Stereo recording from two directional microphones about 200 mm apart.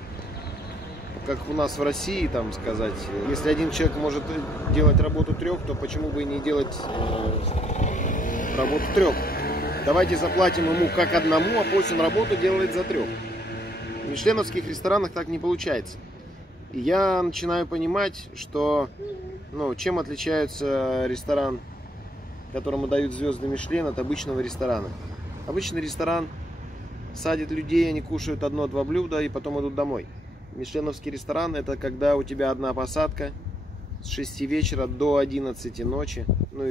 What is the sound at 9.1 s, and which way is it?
Music, 50° left (ahead or behind).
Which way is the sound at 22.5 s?
5° left (ahead or behind).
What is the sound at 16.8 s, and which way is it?
Speech, centre (ahead or behind).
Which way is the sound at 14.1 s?
Centre (ahead or behind).